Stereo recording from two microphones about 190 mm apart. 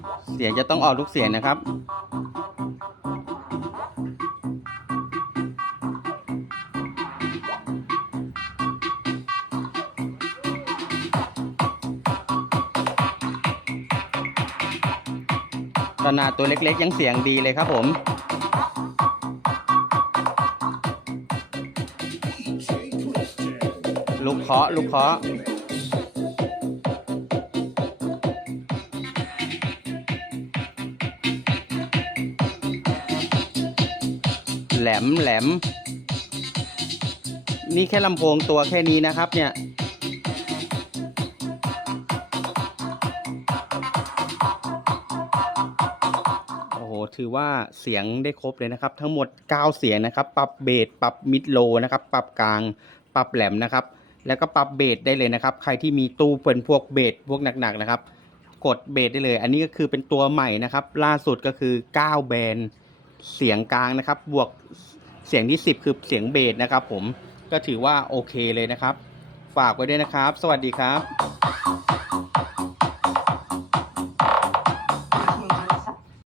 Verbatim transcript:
เสียงจะต้องออกทุกเสียงนะครับขนาดตัวเล็กๆยังเสียงดีเลยครับผมลูกเคาะลูกเคาะแหลมแหลมนี่แค่ลำโพงตัวแค่นี้นะครับเนี่ยโอ้โหถือว่าเสียงได้ครบเลยนะครับทั้งหมดเก้าเสียงนะครับปรับเบสปรับมิดโลนะครับปรับกลางปรับแหลมนะครับแล้วก็ปรับเบสได้เลยนะครับใครที่มีตู้เป็นพวกเบสพวกหนักๆนะครับกดเบสได้เลยอันนี้ก็คือเป็นตัวใหม่นะครับล่าสุดก็คือเก้าแบนเสียงกลางนะครับบวกเสียงที่สิบคือเสียงเบสนะครับผมก็ถือว่าโอเคเลยนะครับฝากไว้ด้วยนะครับสวัสดีครับ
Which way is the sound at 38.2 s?
15° left (ahead or behind).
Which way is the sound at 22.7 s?
Centre (ahead or behind).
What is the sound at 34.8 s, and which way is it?
Speech, 20° left (ahead or behind).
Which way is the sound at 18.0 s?
Centre (ahead or behind).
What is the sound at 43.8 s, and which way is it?
Music, centre (ahead or behind).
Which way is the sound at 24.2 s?
15° left (ahead or behind).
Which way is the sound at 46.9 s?
20° left (ahead or behind).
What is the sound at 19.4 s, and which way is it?
Music, centre (ahead or behind).